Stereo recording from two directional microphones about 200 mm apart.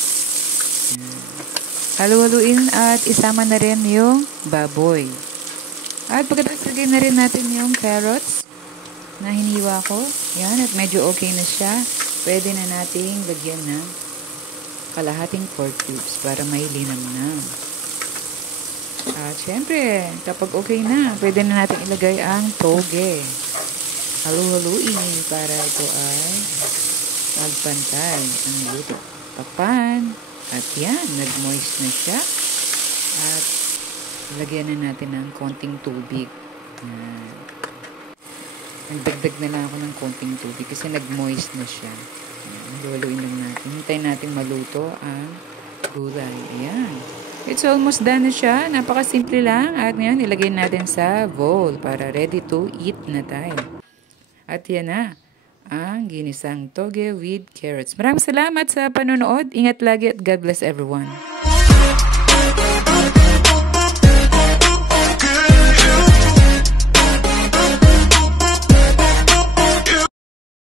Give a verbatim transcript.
Halu-haluin at isama na rin yung baboy. At pagkatapos lagay na rin natin yung carrots na hiniwa ko. Yan, at medyo okay na siya. Pwede na nating lagyan ng kalahating pork cubes para may linam na. At syempre, kapag okay na, pwede na natin ilagay ang toge. Halu-haluin para ito ay magpantay ang luto. Takpan. At yan, nag-moist na siya. At lagyan na natin ng konting tubig. Yan. Nagdagdag na lang ako ng konting tubig kasi nag-moist na siya. Halu-haluin lang natin. Hintayin natin maluto ang gulay. Ayan. It's almost done na siya. Napakasimple lang. At ngayon, ilagay natin sa bowl para ready to eat na tayo. At yan na. Ang ginisang toge with carrots. Maraming salamat sa panonood. Ingat lagi at God bless everyone.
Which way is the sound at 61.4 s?
Centre (ahead or behind).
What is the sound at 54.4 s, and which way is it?
A woman's voice, 45° right (ahead or behind).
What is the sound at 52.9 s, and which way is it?
A woman's voice, 50° right (ahead or behind).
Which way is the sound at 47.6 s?
45° right (ahead or behind).